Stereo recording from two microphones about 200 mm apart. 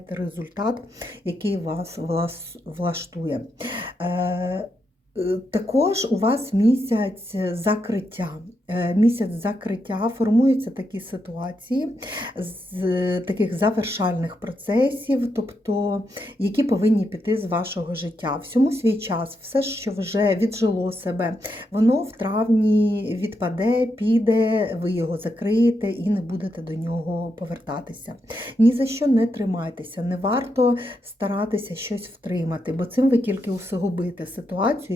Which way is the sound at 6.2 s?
30° right (ahead or behind).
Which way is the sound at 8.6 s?
25° right (ahead or behind).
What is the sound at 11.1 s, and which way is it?
Speech, 25° right (ahead or behind).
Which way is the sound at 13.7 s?
10° right (ahead or behind).